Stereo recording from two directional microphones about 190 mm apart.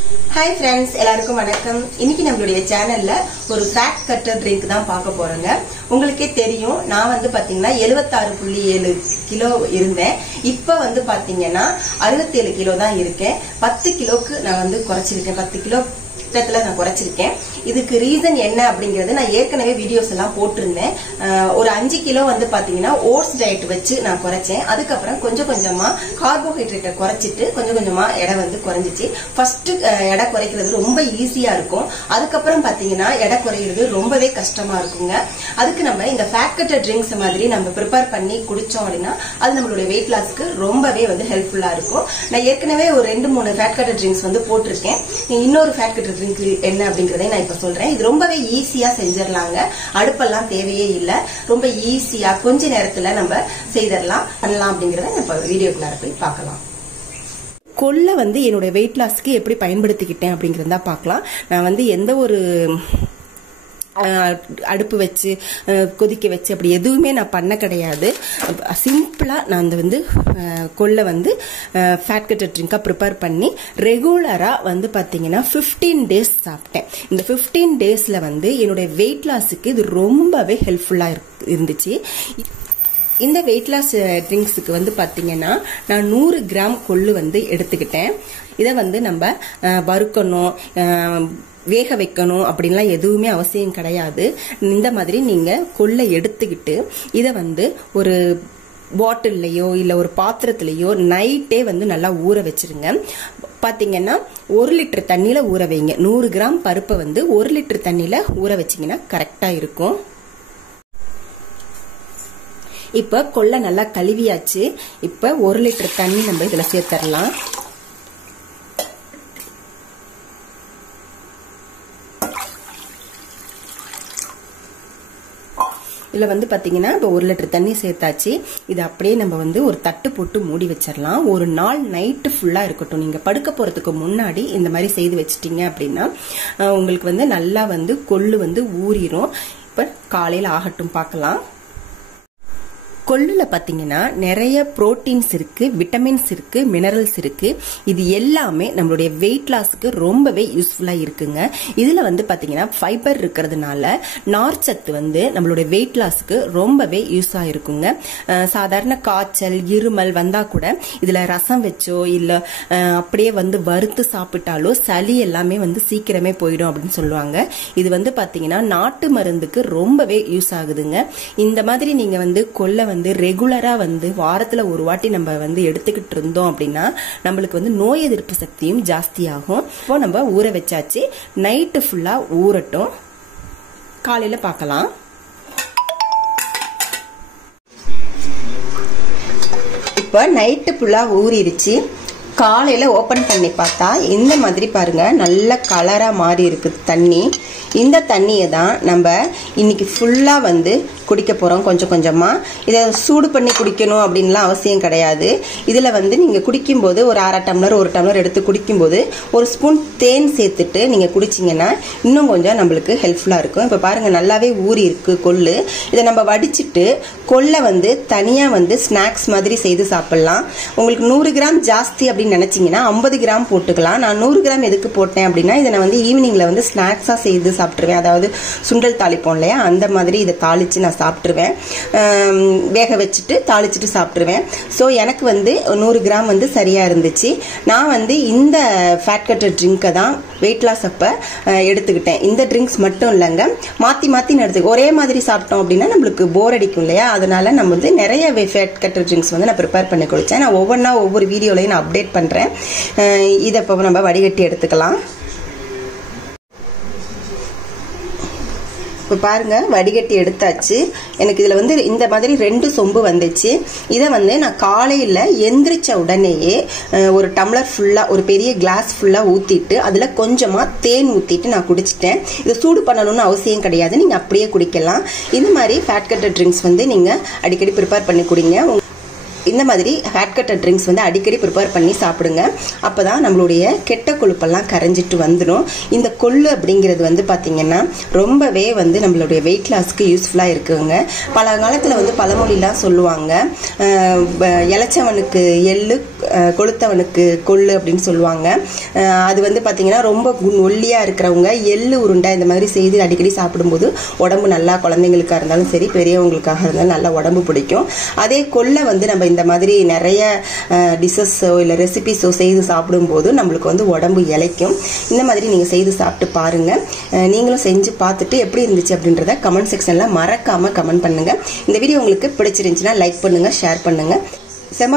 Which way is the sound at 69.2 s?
45° right (ahead or behind).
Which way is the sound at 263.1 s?
25° left (ahead or behind).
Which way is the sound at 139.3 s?
35° right (ahead or behind).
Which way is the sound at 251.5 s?
10° left (ahead or behind).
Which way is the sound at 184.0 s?
35° right (ahead or behind).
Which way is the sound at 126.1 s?
40° right (ahead or behind).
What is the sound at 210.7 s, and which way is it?
Speech, 35° left (ahead or behind).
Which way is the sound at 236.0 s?
10° left (ahead or behind).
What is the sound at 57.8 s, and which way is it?
A woman's voice, 40° right (ahead or behind).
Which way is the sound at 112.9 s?
30° right (ahead or behind).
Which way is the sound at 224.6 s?
10° left (ahead or behind).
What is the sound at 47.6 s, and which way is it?
A woman's voice, 5° left (ahead or behind).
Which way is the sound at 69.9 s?
45° right (ahead or behind).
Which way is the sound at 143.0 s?
40° right (ahead or behind).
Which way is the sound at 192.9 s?
5° left (ahead or behind).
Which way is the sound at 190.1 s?
5° left (ahead or behind).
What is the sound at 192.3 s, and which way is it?
A woman's voice, 20° left (ahead or behind).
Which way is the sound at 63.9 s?
40° right (ahead or behind).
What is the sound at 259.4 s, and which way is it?
Speech, 5° left (ahead or behind).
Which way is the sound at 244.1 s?
10° left (ahead or behind).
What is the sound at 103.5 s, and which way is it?
Speech, 40° right (ahead or behind).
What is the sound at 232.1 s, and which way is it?
A woman's voice, 10° left (ahead or behind).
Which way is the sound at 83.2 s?
40° right (ahead or behind).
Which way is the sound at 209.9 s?
10° left (ahead or behind).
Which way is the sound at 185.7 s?
45° right (ahead or behind).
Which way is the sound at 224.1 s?
35° left (ahead or behind).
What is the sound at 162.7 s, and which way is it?
A woman's voice, 35° right (ahead or behind).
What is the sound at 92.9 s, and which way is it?
A woman's voice, 40° right (ahead or behind).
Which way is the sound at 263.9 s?
5° left (ahead or behind).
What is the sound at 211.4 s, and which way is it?
Speech, 5° left (ahead or behind).